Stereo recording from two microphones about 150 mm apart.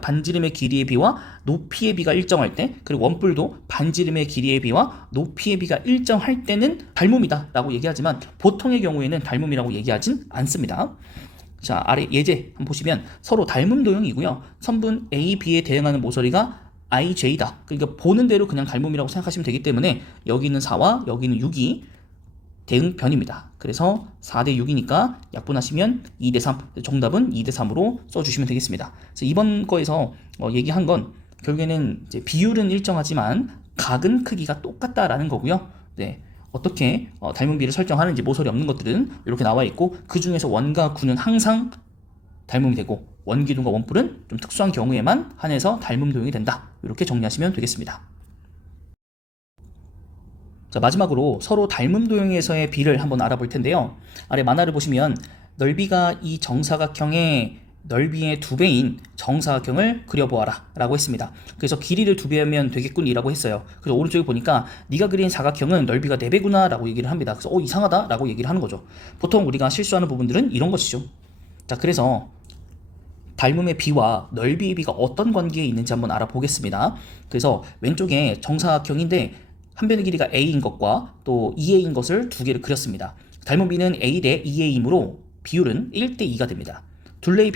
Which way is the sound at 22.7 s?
20° left (ahead or behind).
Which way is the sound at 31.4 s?
20° left (ahead or behind).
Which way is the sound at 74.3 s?
15° left (ahead or behind).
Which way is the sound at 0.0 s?
20° left (ahead or behind).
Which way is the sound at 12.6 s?
20° left (ahead or behind).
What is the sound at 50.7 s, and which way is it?
Speech, 20° left (ahead or behind).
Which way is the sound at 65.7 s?
15° left (ahead or behind).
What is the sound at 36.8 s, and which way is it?
Speech, 20° left (ahead or behind).